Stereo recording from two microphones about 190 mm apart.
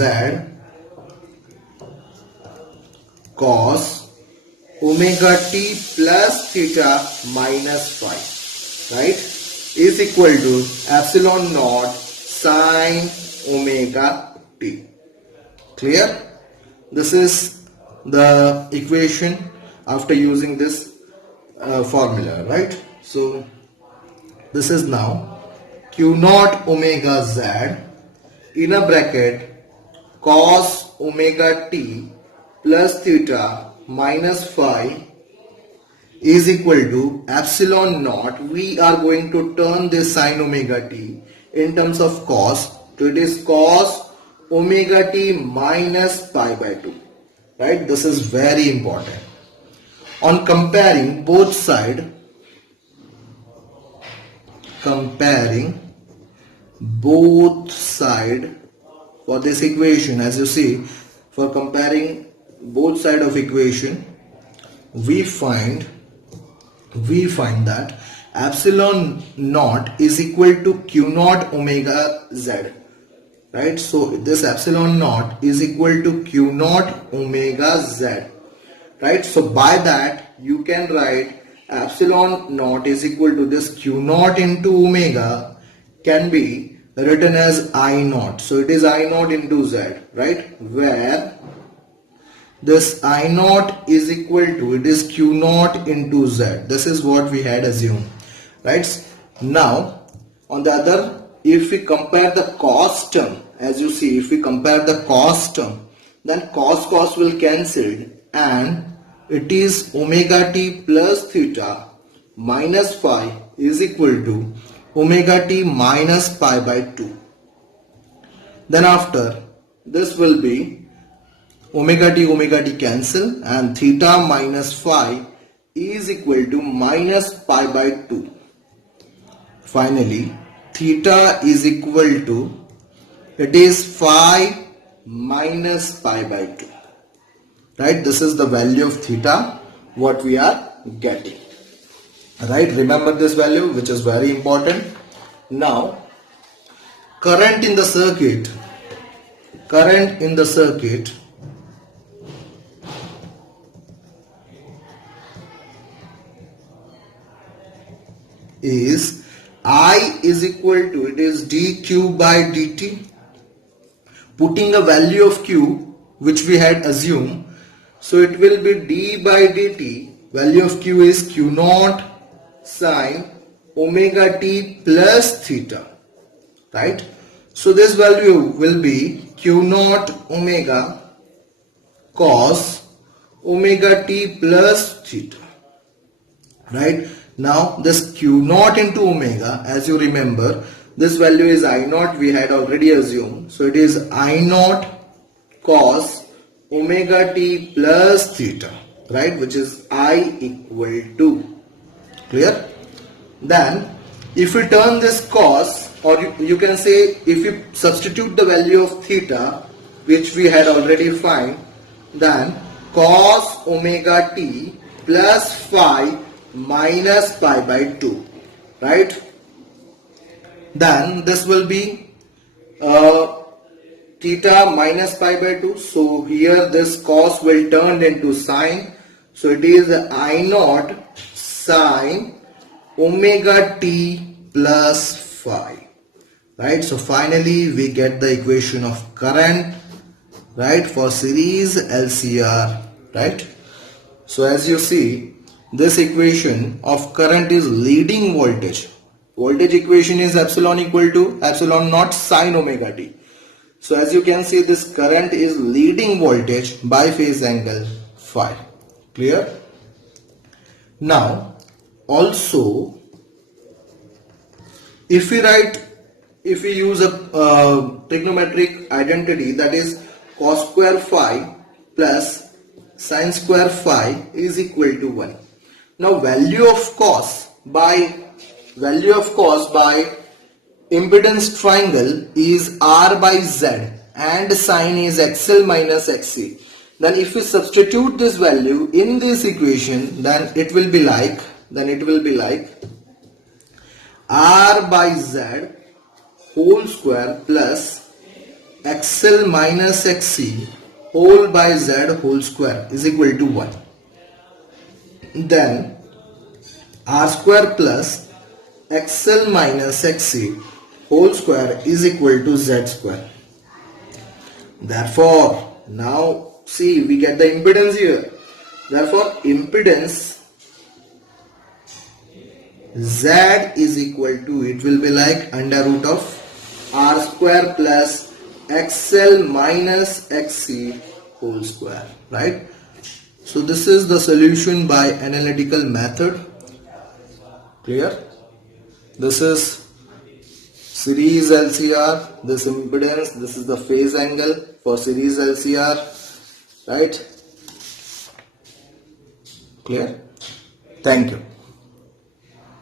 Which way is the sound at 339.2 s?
30° right (ahead or behind).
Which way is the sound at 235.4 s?
70° right (ahead or behind).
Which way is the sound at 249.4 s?
35° right (ahead or behind).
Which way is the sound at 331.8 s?
60° right (ahead or behind).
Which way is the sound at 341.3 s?
25° right (ahead or behind).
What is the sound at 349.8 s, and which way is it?
Speech, 30° right (ahead or behind).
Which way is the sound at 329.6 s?
60° right (ahead or behind).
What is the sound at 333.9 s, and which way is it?
Speech, 60° right (ahead or behind).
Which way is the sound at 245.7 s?
45° right (ahead or behind).